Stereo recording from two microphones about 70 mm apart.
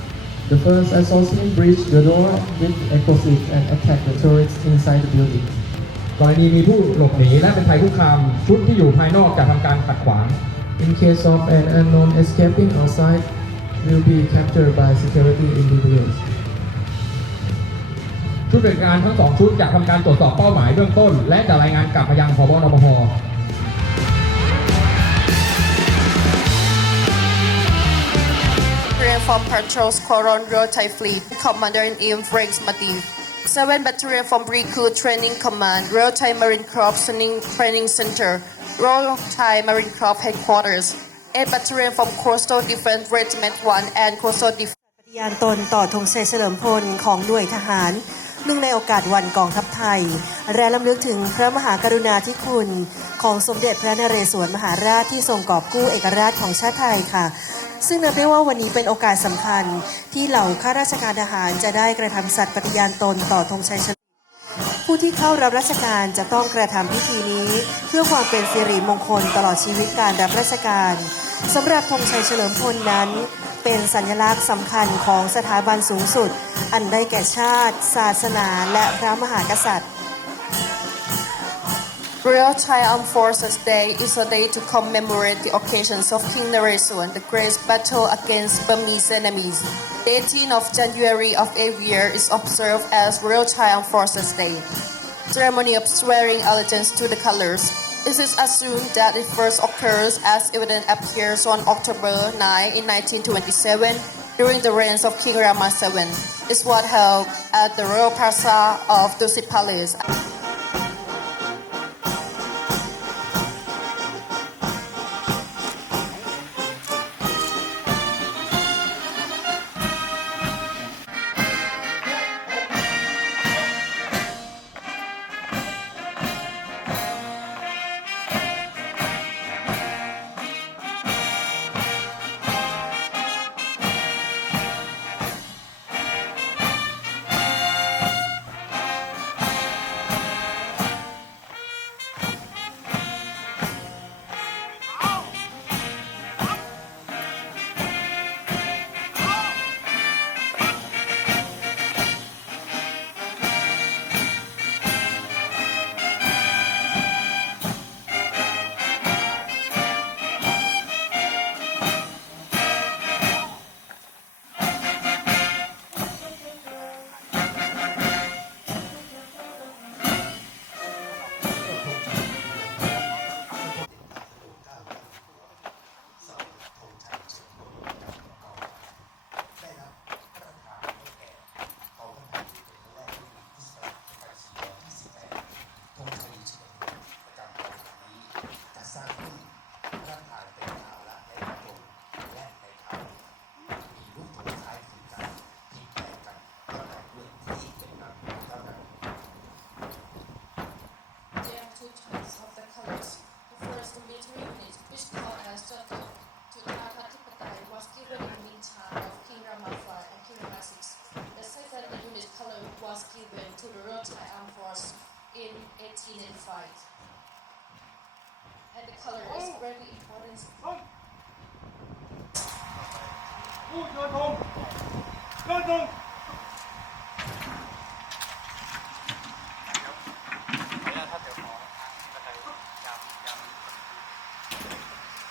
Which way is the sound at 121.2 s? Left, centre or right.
Right.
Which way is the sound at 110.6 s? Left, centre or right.
Right.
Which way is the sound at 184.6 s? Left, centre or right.
Centre.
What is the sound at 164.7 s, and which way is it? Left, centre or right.
Music, left.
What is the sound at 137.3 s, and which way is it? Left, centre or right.
Music, left.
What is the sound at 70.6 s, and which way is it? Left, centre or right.
A woman's voice, left.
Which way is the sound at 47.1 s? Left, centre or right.
Left.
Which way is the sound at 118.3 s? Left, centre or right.
Left.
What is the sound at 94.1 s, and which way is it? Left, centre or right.
A woman's voice, left.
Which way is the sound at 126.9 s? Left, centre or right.
Centre.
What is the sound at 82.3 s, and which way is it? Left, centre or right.
A woman's voice, left.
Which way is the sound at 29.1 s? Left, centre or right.
Left.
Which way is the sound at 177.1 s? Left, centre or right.
Left.